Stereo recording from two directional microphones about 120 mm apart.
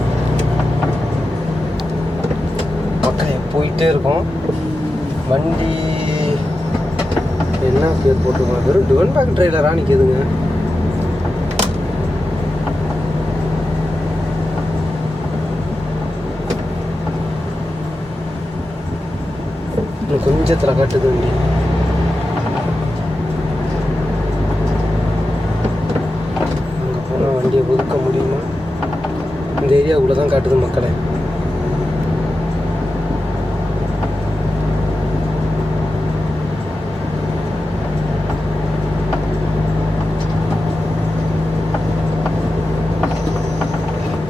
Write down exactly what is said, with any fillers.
மக்கள் போயிட்டே இருக்கோம். வண்டி என்ன பேர் போட்டுருக்கோம், வெறும் டிவன் பேக் ட்ரெய்லராக நிற்கிதுங்க. இன்னும் கொஞ்சத்தில் காட்டுது வண்டி. அங்கே போனால் வண்டியை ஒதுக்க முடியுமா? இந்த ஏரியாவுக்குள்ளே தான் காட்டுது மக்களே.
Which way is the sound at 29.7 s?
45° right (ahead or behind).